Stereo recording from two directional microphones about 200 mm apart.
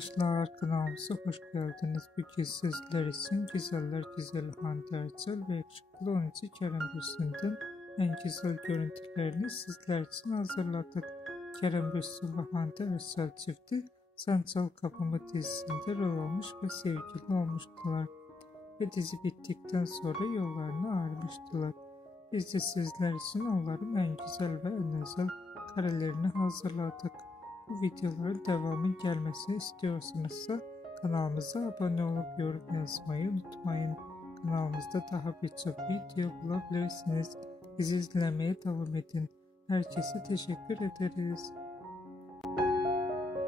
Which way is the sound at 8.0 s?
25° left (ahead or behind).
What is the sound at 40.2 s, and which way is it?
Speech, 20° left (ahead or behind).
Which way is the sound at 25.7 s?
25° left (ahead or behind).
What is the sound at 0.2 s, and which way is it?
Speech, 30° left (ahead or behind).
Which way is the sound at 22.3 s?
25° left (ahead or behind).